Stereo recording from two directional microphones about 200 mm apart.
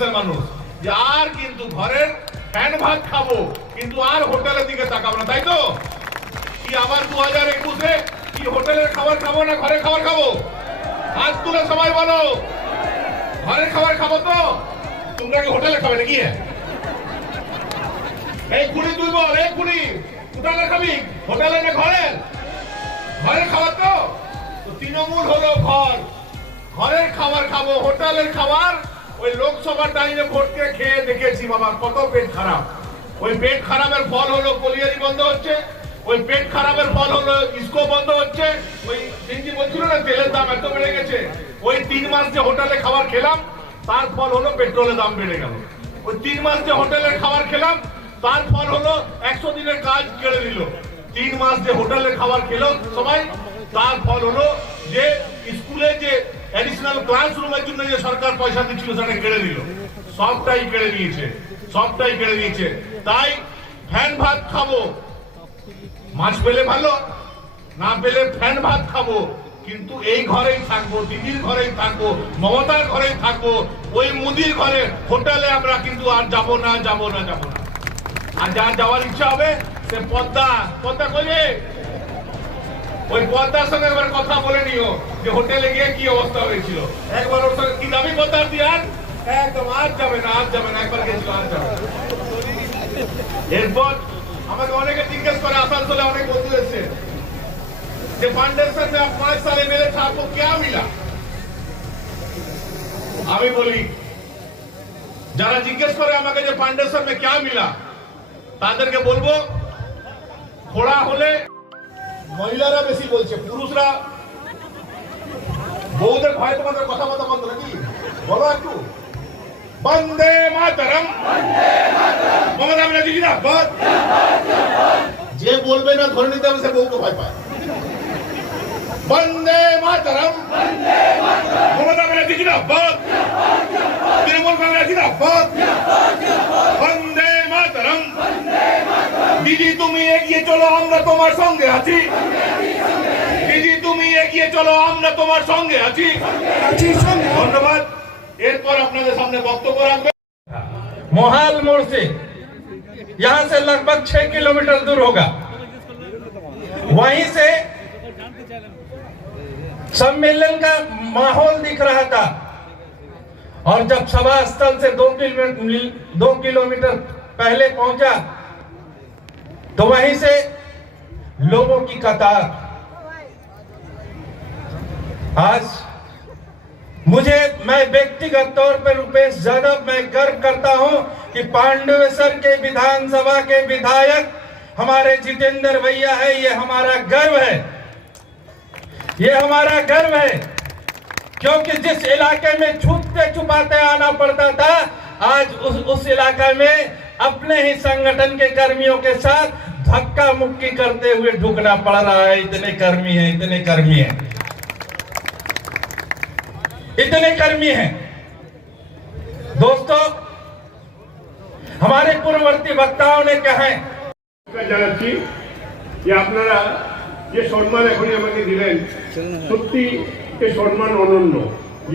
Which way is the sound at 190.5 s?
55° right (ahead or behind).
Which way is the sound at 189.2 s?
Centre (ahead or behind).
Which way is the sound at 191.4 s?
Centre (ahead or behind).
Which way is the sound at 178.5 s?
Centre (ahead or behind).